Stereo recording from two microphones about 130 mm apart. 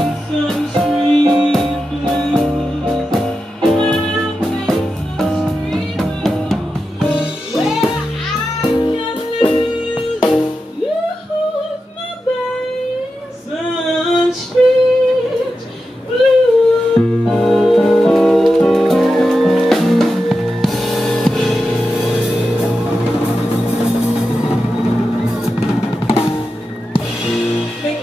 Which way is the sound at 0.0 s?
Centre (ahead or behind).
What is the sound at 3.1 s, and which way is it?
Music, 5° left (ahead or behind).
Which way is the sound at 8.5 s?
45° left (ahead or behind).